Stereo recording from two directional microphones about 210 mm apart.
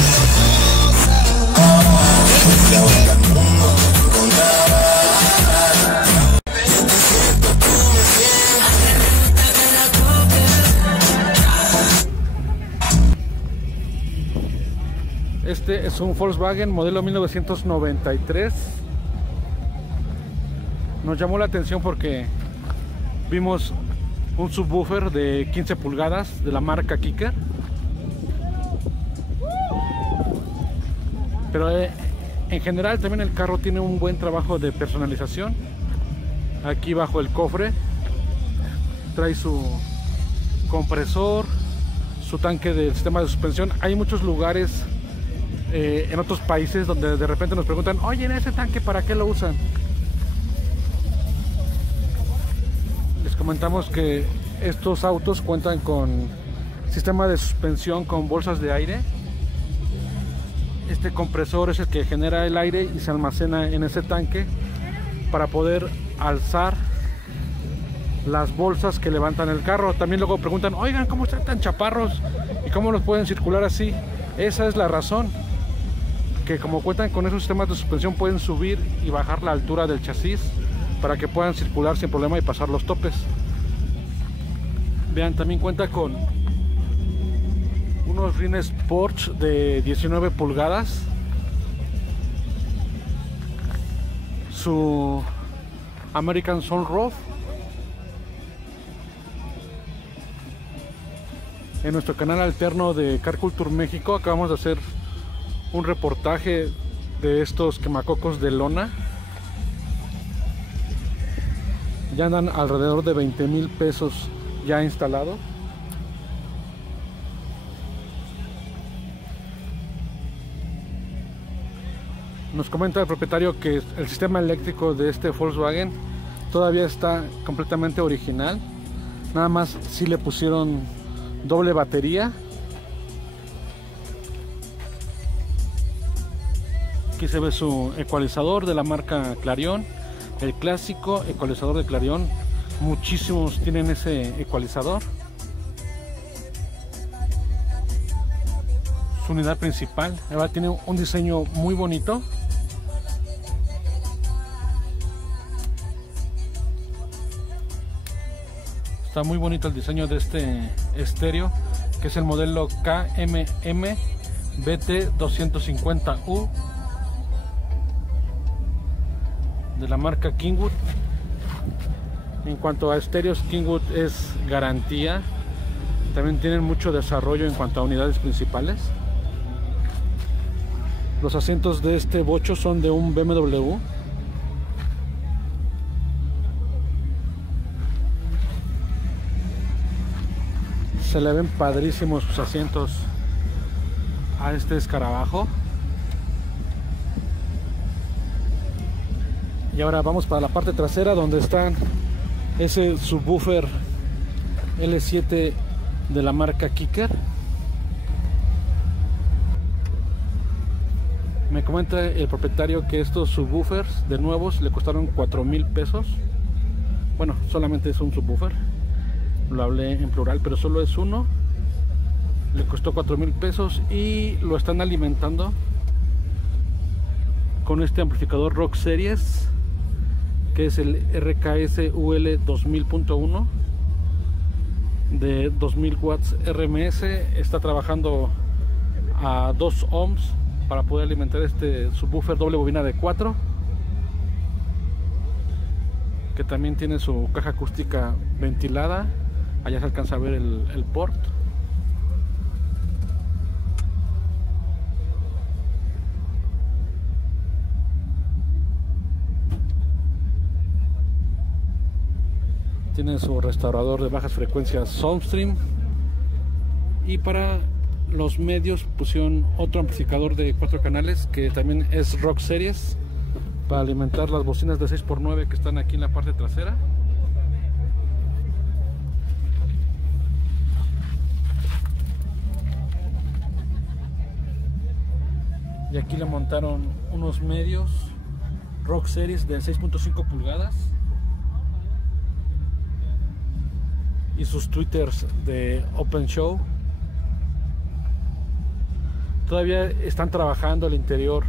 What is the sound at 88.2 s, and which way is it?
Speech, 5° right (ahead or behind).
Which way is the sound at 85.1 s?
Centre (ahead or behind).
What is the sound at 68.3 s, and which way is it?
Speech, 10° right (ahead or behind).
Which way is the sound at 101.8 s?
15° left (ahead or behind).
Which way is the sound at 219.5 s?
10° right (ahead or behind).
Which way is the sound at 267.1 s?
40° right (ahead or behind).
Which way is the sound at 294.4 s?
35° left (ahead or behind).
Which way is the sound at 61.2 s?
Centre (ahead or behind).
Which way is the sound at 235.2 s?
5° right (ahead or behind).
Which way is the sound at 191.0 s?
25° right (ahead or behind).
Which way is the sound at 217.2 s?
15° right (ahead or behind).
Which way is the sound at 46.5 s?
5° right (ahead or behind).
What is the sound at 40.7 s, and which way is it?
Speech, 5° right (ahead or behind).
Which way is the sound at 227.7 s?
Centre (ahead or behind).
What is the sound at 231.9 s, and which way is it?
Speech, 10° right (ahead or behind).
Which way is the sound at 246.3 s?
5° left (ahead or behind).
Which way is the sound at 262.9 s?
20° right (ahead or behind).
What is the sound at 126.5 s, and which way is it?
Speech, 20° right (ahead or behind).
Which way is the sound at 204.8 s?
25° right (ahead or behind).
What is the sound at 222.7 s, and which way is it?
Speech, 10° right (ahead or behind).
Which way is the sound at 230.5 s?
10° right (ahead or behind).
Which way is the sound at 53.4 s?
Centre (ahead or behind).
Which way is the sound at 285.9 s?
20° left (ahead or behind).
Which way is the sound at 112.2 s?
25° right (ahead or behind).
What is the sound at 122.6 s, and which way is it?
Speech, 15° right (ahead or behind).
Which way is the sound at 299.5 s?
5° right (ahead or behind).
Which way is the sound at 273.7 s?
20° right (ahead or behind).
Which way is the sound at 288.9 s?
30° left (ahead or behind).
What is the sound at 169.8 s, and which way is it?
Speech, centre (ahead or behind).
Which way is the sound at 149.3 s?
5° right (ahead or behind).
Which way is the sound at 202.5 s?
30° right (ahead or behind).